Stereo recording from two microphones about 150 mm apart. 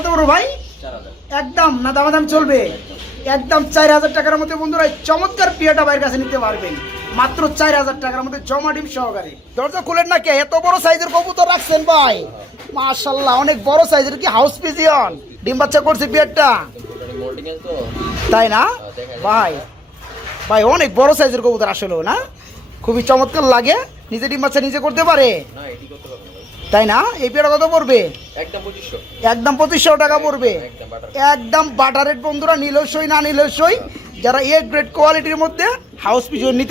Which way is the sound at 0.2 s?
10° left (ahead or behind).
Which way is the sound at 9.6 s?
10° right (ahead or behind).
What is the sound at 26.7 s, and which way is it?
A woman's voice, 15° right (ahead or behind).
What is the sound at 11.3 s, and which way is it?
Speech, 35° right (ahead or behind).